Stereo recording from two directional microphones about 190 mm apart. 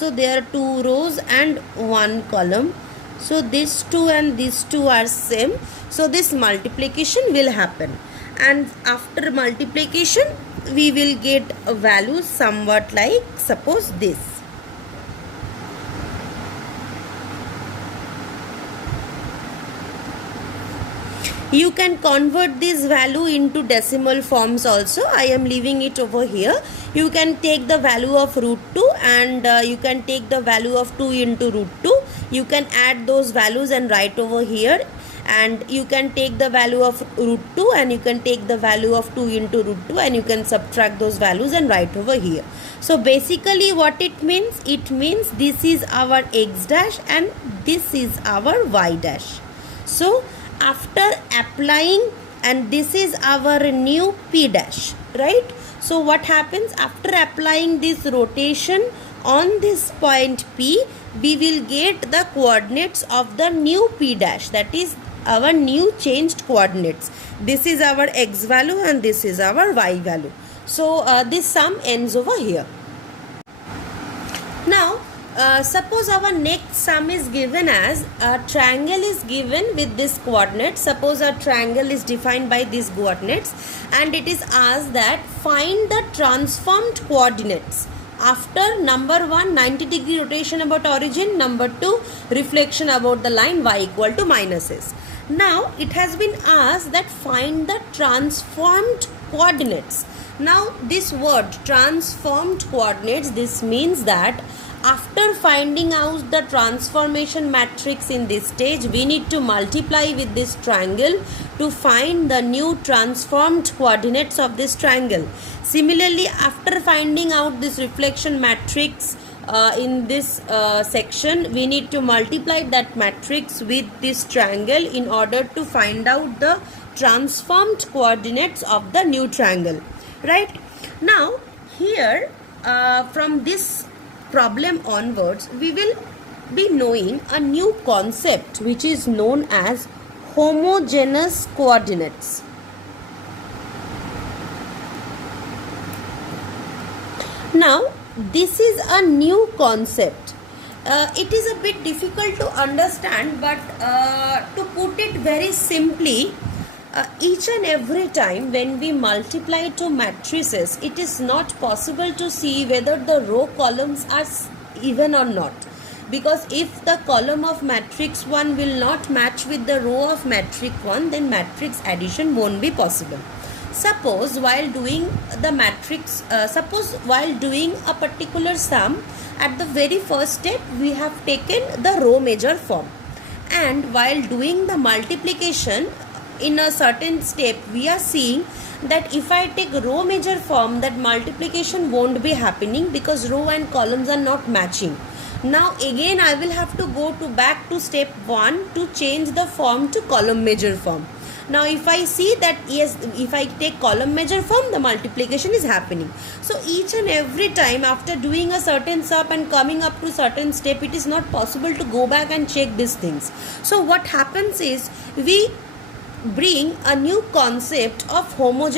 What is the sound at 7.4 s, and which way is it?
A woman's voice, 55° left (ahead or behind).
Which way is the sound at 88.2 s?
30° left (ahead or behind).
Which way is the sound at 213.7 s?
55° left (ahead or behind).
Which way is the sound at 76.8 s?
55° left (ahead or behind).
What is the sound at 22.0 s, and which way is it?
A woman's voice, 35° left (ahead or behind).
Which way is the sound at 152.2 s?
15° left (ahead or behind).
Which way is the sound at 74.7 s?
40° left (ahead or behind).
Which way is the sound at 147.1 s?
30° left (ahead or behind).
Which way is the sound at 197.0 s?
35° left (ahead or behind).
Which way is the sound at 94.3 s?
50° left (ahead or behind).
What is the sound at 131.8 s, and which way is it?
A woman's voice, 65° left (ahead or behind).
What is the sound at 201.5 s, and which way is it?
A woman's voice, 35° left (ahead or behind).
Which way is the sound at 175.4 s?
35° left (ahead or behind).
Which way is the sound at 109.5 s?
30° left (ahead or behind).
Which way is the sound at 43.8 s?
45° left (ahead or behind).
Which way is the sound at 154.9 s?
45° left (ahead or behind).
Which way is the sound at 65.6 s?
35° left (ahead or behind).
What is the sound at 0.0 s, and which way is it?
A woman's voice, 40° left (ahead or behind).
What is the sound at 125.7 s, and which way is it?
A woman's voice, 55° left (ahead or behind).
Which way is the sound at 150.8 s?
30° left (ahead or behind).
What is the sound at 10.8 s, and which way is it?
A woman's voice, 45° left (ahead or behind).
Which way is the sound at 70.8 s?
30° left (ahead or behind).